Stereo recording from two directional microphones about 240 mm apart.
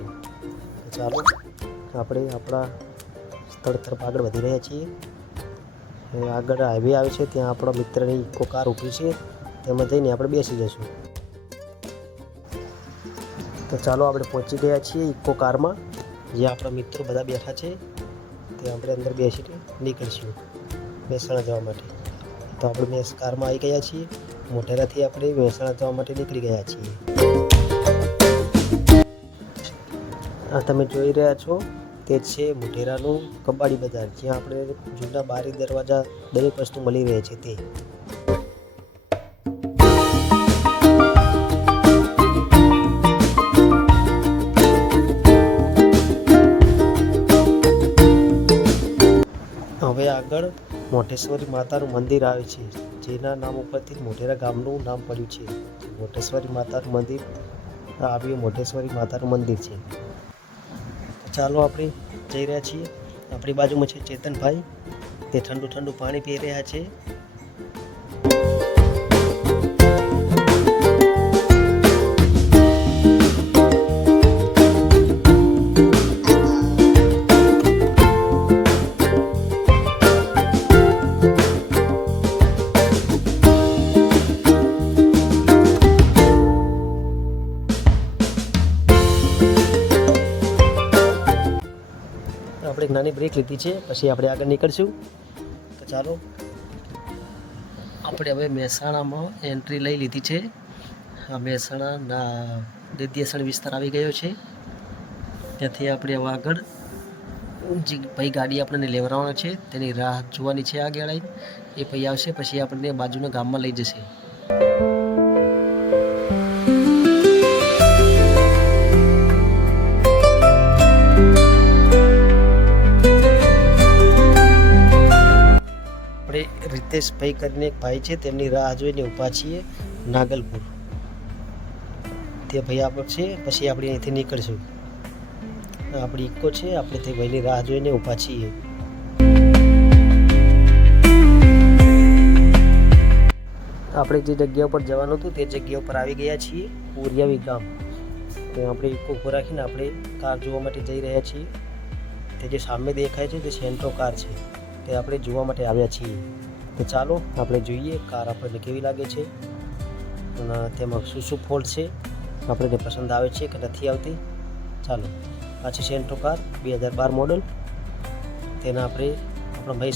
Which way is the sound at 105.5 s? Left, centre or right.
Left.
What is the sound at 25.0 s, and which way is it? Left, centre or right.
Speech, left.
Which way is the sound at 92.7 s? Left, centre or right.
Left.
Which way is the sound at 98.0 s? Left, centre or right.
Left.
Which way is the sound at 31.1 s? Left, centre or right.
Left.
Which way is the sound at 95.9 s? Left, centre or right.
Left.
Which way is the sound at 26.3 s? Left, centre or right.
Left.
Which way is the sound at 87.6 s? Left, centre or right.
Centre.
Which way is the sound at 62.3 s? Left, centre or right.
Left.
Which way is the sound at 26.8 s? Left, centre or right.
Centre.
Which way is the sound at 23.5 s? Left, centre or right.
Left.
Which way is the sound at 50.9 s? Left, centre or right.
Left.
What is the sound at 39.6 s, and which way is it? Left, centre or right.
Music, centre.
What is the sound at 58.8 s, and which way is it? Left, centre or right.
Speech, centre.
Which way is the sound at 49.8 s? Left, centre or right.
Left.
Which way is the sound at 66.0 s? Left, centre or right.
Left.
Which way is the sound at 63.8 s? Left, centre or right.
Left.